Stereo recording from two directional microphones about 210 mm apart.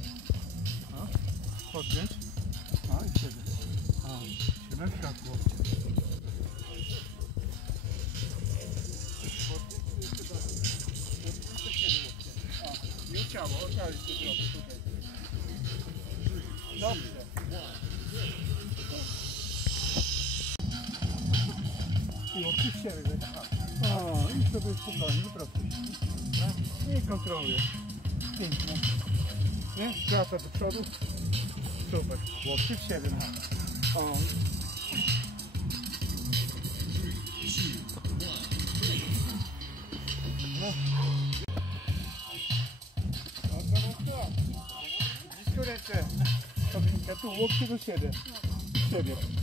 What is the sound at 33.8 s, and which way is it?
Speech, 50° right (ahead or behind).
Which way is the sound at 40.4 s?
40° right (ahead or behind).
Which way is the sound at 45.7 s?
15° right (ahead or behind).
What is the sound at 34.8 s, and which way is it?
Music, 50° right (ahead or behind).